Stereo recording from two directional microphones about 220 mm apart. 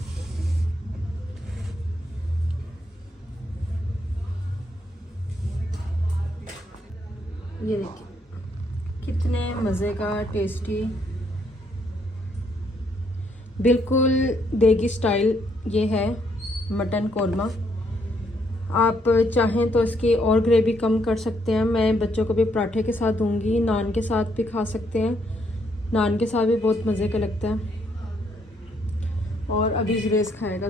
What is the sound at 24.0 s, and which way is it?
Speech, 5° left (ahead or behind).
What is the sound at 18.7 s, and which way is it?
A woman's voice, 10° left (ahead or behind).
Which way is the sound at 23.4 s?
30° left (ahead or behind).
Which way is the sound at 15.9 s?
5° left (ahead or behind).